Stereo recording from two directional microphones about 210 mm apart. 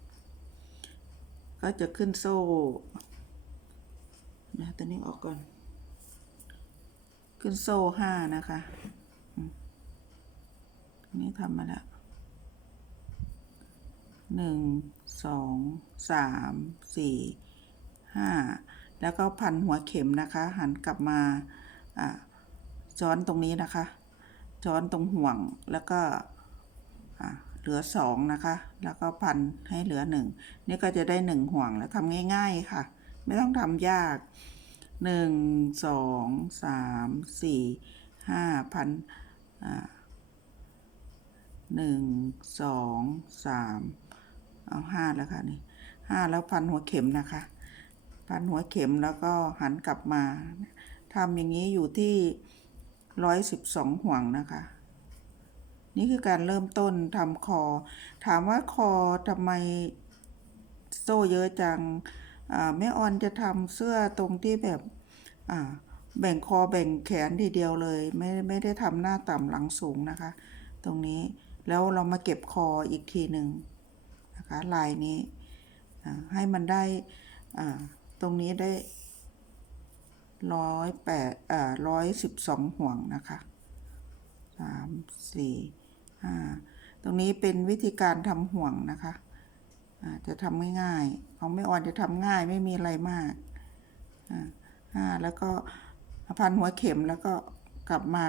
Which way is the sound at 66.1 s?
55° right (ahead or behind).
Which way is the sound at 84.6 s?
55° right (ahead or behind).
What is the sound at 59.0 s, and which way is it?
Speech, 55° right (ahead or behind).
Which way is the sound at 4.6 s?
50° right (ahead or behind).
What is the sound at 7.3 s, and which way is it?
A woman's voice, 55° right (ahead or behind).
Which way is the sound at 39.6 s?
55° right (ahead or behind).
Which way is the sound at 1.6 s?
55° right (ahead or behind).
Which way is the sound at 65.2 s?
55° right (ahead or behind).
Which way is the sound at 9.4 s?
55° right (ahead or behind).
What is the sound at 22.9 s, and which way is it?
Speech, 55° right (ahead or behind).